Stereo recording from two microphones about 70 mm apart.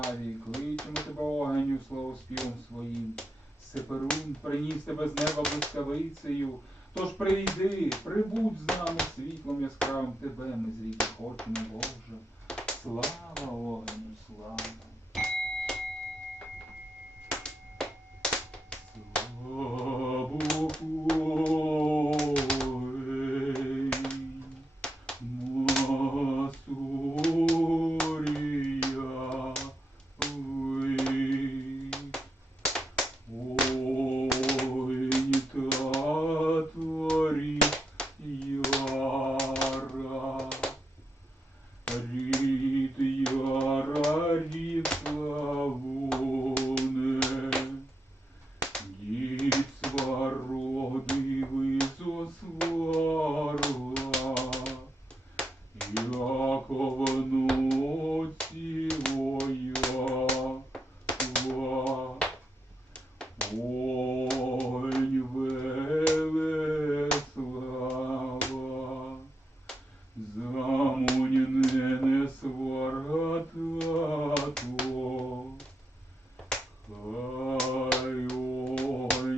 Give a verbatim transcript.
Кличемо тебе, огеню, славоспівом своїм. Сеперун приніс тебе з неба блискавицею. Тож прийди, прибудь з нами світлом яскравим, тебе ми зріти хочемо, Боже. Слава огеню, слава. Слава Богу, Масурія, ой, татварі яра, рід яра, рід славоне, дід свародивий зосварла, яко в ноці воява, ой, веле слава, замунене не сварата то, хай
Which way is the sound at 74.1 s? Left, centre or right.
Centre.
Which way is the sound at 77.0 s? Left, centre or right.
Centre.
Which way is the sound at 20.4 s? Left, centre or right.
Centre.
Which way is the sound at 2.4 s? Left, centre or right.
Centre.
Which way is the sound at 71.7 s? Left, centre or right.
Left.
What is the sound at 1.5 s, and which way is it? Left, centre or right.
Speech, left.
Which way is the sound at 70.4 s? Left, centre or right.
Centre.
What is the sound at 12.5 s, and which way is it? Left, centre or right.
Computer keyboard, centre.